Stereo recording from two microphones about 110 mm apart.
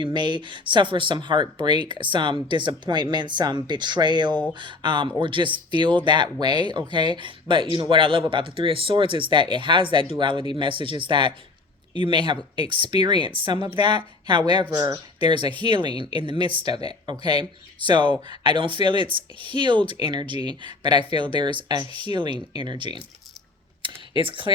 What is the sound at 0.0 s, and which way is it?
Speech, 45° right (ahead or behind).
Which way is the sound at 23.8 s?
50° right (ahead or behind).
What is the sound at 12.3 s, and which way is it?
Speech, 45° right (ahead or behind).